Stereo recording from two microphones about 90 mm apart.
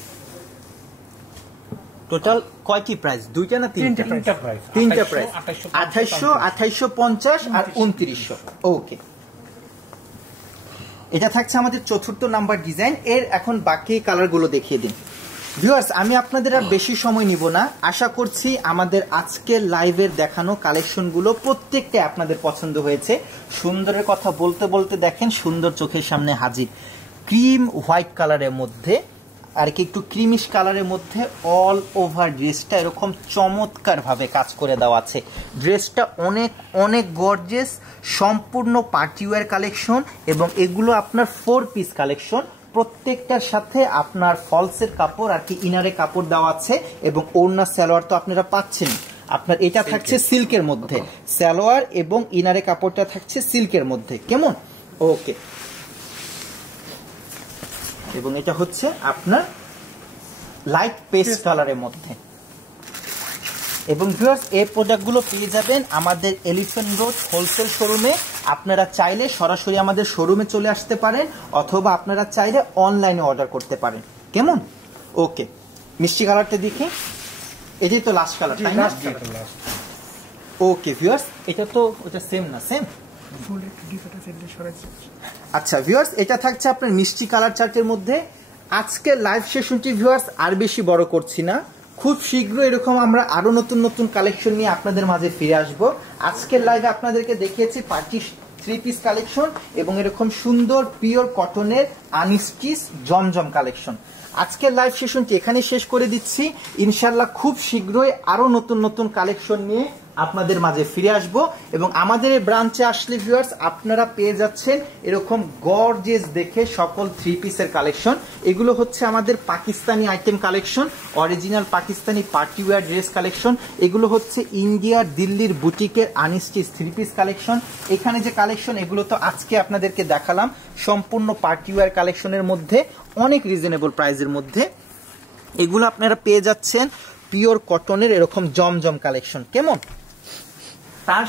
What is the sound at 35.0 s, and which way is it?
Speech, 35° right (ahead or behind).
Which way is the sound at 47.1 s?
35° right (ahead or behind).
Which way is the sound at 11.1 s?
35° right (ahead or behind).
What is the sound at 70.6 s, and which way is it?
Speech, 35° right (ahead or behind).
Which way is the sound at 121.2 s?
35° right (ahead or behind).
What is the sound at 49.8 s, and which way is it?
Speech, 30° right (ahead or behind).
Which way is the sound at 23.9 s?
40° right (ahead or behind).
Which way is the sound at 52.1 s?
90° right.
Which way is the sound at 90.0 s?
15° right (ahead or behind).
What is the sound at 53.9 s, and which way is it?
Speech, 40° right (ahead or behind).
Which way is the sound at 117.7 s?
40° right (ahead or behind).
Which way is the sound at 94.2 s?
35° right (ahead or behind).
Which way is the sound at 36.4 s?
Centre (ahead or behind).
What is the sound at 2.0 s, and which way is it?
Speech, 40° right (ahead or behind).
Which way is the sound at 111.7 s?
40° right (ahead or behind).